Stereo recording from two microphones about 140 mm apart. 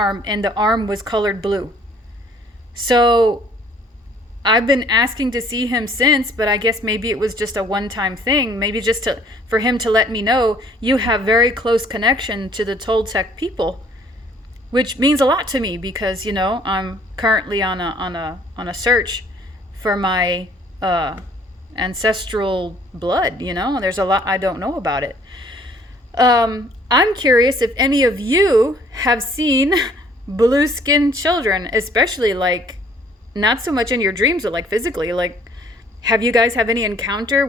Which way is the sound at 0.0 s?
30° right (ahead or behind).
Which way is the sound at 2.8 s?
30° right (ahead or behind).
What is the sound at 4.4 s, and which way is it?
A woman's voice, 30° right (ahead or behind).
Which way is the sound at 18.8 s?
30° right (ahead or behind).